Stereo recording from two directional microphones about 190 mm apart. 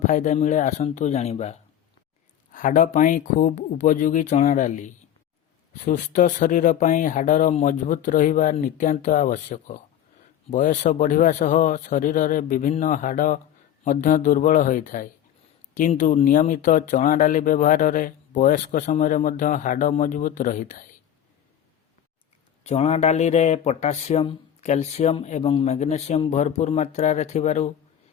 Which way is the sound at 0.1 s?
40° left (ahead or behind).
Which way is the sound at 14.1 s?
45° left (ahead or behind).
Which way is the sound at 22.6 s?
35° left (ahead or behind).